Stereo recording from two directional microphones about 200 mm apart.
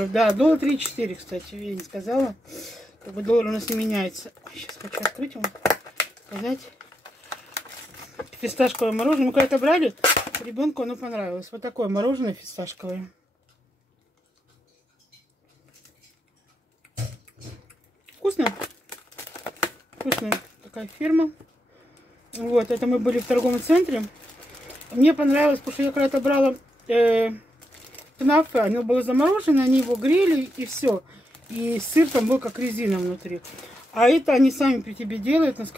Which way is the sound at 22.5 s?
Centre (ahead or behind).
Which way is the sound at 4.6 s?
15° left (ahead or behind).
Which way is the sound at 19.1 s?
10° left (ahead or behind).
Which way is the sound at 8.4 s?
Centre (ahead or behind).